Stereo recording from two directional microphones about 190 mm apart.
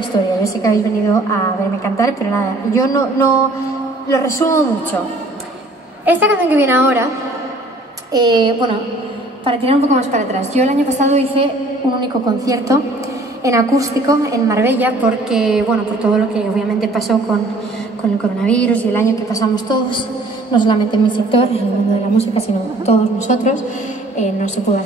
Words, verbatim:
Historia. Yo sé que habéis venido a verme cantar, pero nada, yo no, no lo resumo mucho. Esta canción que viene ahora, eh, bueno, para tirar un poco más para atrás, yo el año pasado hice un único concierto en acústico en Marbella porque, bueno, por todo lo que obviamente pasó con, con el coronavirus y el año que pasamos todos, no solamente en mi sector, en el mundo de la música, sino todos nosotros, eh, no se pudo hacer.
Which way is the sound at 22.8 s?
40° left (ahead or behind).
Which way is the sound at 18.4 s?
5° left (ahead or behind).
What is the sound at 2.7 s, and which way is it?
A man's voice, 15° left (ahead or behind).